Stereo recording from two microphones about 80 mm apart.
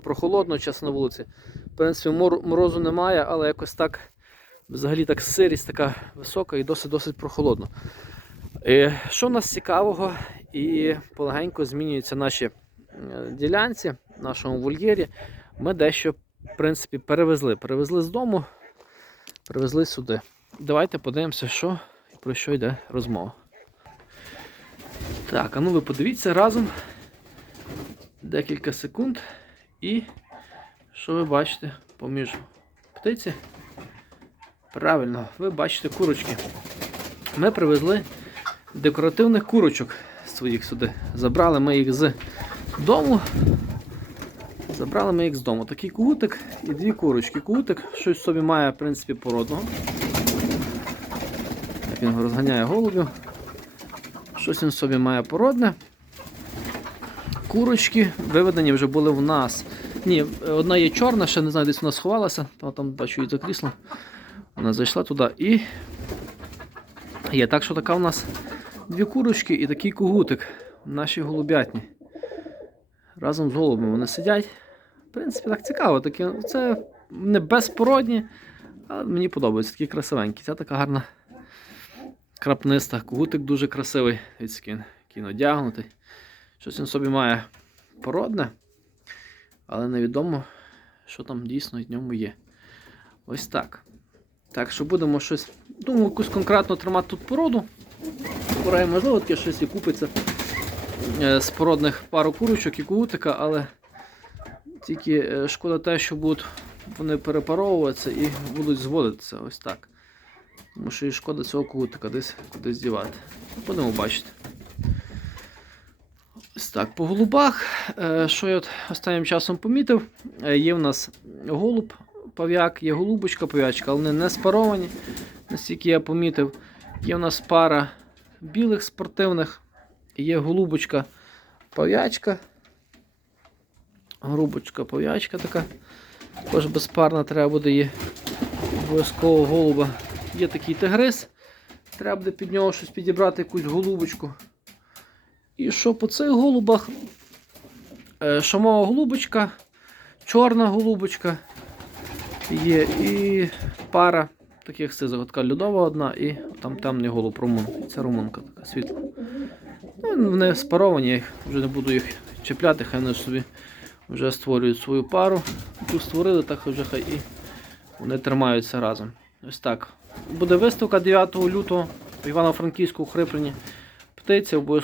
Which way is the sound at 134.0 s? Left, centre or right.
Left.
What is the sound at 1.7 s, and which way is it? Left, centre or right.
Speech, left.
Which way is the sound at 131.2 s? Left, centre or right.
Left.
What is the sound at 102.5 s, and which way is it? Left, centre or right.
Speech, left.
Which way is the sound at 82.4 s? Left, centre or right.
Centre.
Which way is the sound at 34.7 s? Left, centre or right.
Left.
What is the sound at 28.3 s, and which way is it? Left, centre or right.
Speech, left.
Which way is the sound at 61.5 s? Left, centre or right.
Left.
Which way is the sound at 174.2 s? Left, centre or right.
Centre.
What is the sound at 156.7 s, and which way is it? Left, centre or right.
Speech, centre.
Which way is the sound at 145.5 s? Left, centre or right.
Left.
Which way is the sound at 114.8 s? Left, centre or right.
Left.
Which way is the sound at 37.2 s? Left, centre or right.
Left.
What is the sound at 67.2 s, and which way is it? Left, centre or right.
Speech, centre.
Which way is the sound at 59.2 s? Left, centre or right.
Left.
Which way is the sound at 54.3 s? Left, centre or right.
Left.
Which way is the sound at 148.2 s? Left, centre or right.
Left.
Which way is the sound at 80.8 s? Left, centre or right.
Centre.